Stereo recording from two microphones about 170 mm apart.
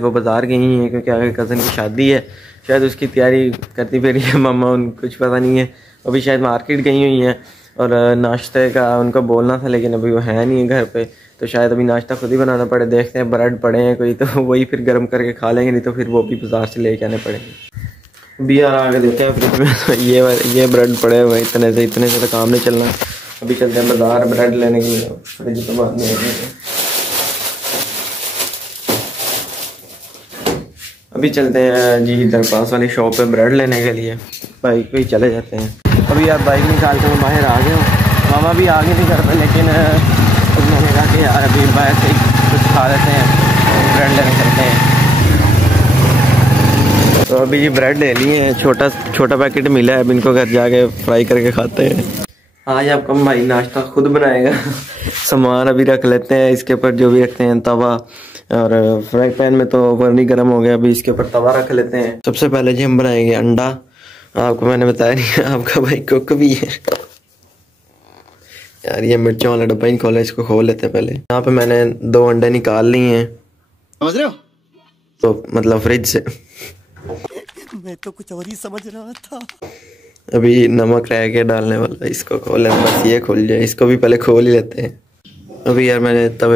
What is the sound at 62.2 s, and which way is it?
Speech, centre (ahead or behind).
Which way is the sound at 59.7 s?
5° right (ahead or behind).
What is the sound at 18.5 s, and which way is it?
Speech, centre (ahead or behind).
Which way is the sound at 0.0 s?
Centre (ahead or behind).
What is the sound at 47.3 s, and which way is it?
Speech, 10° right (ahead or behind).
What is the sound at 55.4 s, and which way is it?
Speech, centre (ahead or behind).